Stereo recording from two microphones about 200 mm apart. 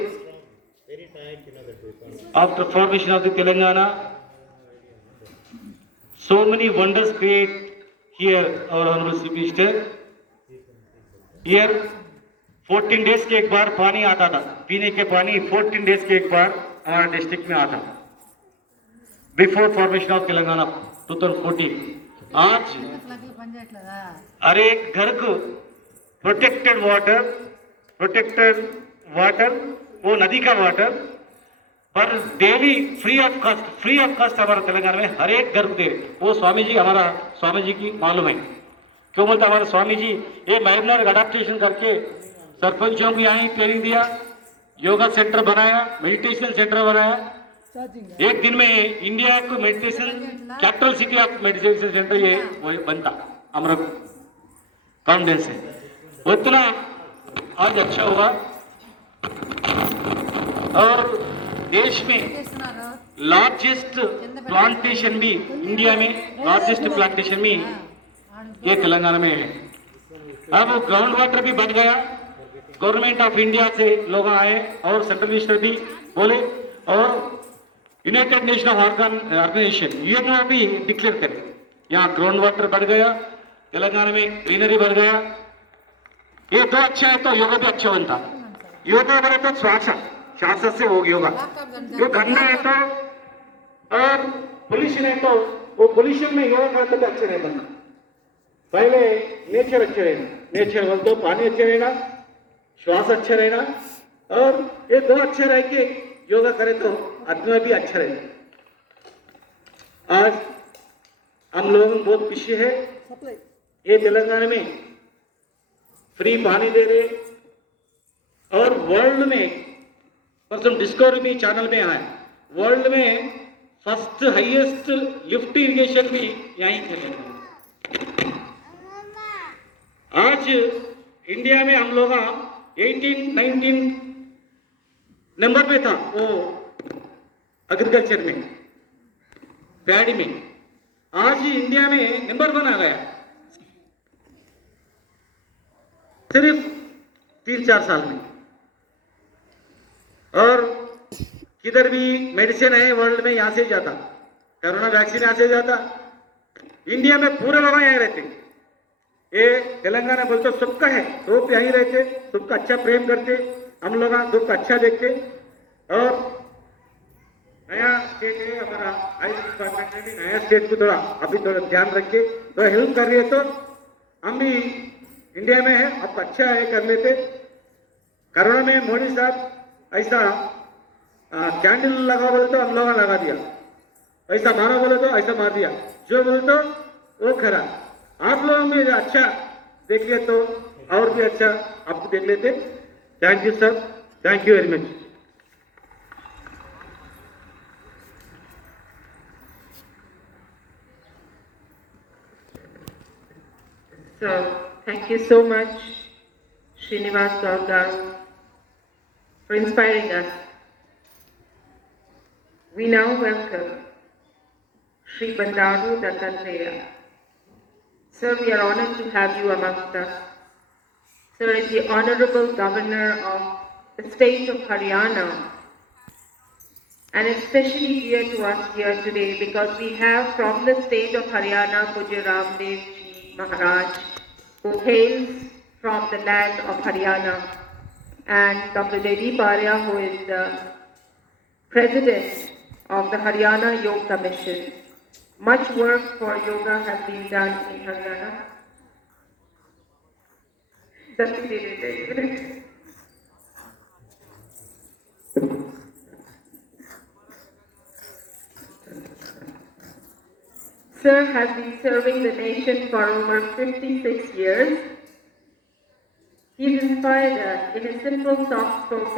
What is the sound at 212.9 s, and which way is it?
A man's voice, 5° right (ahead or behind).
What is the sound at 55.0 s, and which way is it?
A man's voice, 25° right (ahead or behind).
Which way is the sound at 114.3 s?
15° left (ahead or behind).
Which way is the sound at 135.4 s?
20° left (ahead or behind).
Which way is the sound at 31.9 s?
35° right (ahead or behind).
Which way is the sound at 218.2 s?
Centre (ahead or behind).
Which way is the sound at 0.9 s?
50° right (ahead or behind).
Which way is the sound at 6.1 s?
35° right (ahead or behind).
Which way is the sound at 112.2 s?
20° left (ahead or behind).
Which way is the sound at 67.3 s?
25° right (ahead or behind).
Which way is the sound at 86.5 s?
20° right (ahead or behind).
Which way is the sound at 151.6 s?
15° left (ahead or behind).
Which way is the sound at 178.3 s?
15° left (ahead or behind).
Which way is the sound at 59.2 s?
25° right (ahead or behind).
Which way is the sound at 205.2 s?
5° left (ahead or behind).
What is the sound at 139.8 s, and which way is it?
A man's voice, 25° left (ahead or behind).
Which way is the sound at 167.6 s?
15° left (ahead or behind).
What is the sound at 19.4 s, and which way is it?
A man's voice, 45° right (ahead or behind).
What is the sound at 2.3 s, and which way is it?
A man's voice, 35° right (ahead or behind).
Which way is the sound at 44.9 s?
25° right (ahead or behind).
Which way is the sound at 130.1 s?
30° left (ahead or behind).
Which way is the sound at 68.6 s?
25° right (ahead or behind).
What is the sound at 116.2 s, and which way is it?
A man's voice, 25° left (ahead or behind).